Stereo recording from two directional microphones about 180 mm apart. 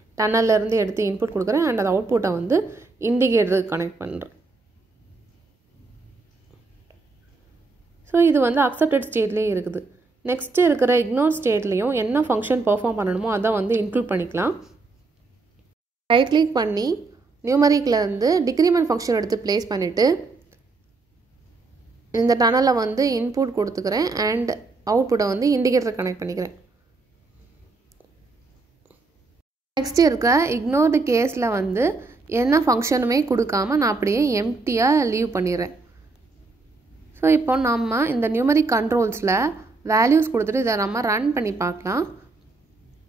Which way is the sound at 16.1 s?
25° right (ahead or behind).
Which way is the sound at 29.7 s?
20° right (ahead or behind).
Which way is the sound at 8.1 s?
10° right (ahead or behind).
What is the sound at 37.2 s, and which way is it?
A woman's voice, 10° right (ahead or behind).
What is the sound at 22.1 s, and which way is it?
A woman's voice, 20° right (ahead or behind).